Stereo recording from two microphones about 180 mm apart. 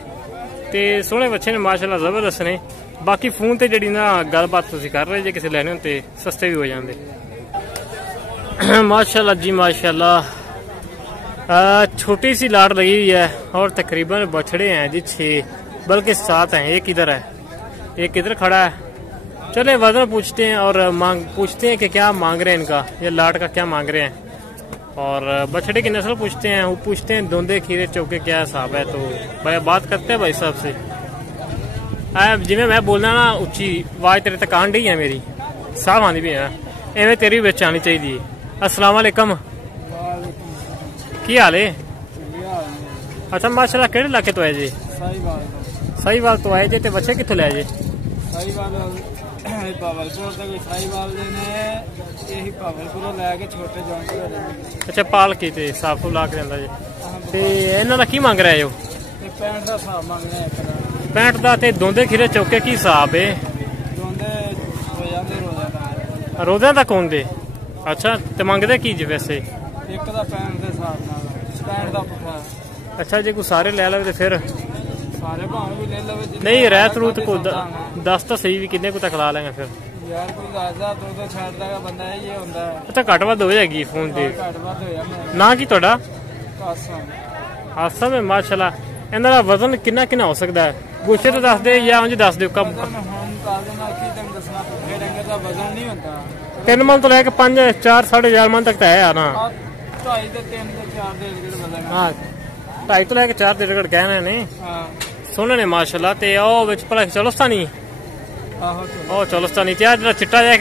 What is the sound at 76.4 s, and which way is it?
A man's voice, 5° right (ahead or behind).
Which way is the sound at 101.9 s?
20° right (ahead or behind).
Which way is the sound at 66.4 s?
10° right (ahead or behind).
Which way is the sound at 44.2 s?
10° right (ahead or behind).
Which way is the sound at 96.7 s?
20° left (ahead or behind).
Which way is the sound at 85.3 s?
10° left (ahead or behind).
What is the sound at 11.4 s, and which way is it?
Speech, 15° left (ahead or behind).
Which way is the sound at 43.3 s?
10° right (ahead or behind).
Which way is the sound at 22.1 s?
15° left (ahead or behind).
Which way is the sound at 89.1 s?
10° left (ahead or behind).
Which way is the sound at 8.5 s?
5° left (ahead or behind).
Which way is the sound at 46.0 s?
15° right (ahead or behind).